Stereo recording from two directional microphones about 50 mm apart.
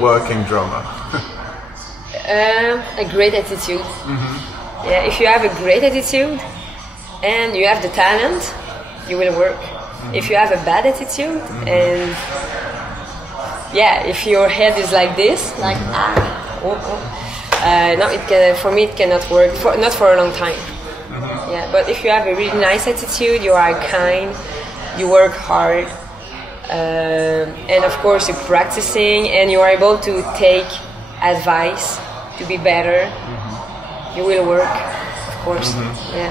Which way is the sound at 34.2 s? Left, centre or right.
Centre.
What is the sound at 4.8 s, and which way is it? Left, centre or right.
A woman's voice, centre.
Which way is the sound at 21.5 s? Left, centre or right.
Centre.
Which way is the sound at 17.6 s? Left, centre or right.
Centre.